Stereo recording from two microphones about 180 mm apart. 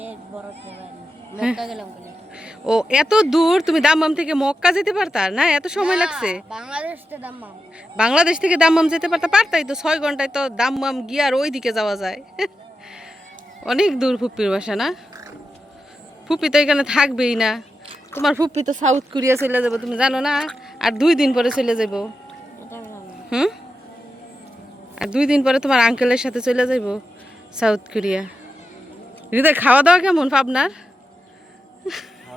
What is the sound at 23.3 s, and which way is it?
Speech, 5° right (ahead or behind).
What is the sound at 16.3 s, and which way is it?
Speech, 5° right (ahead or behind).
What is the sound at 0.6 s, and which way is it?
Speech, 35° right (ahead or behind).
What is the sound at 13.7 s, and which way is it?
Speech, 5° right (ahead or behind).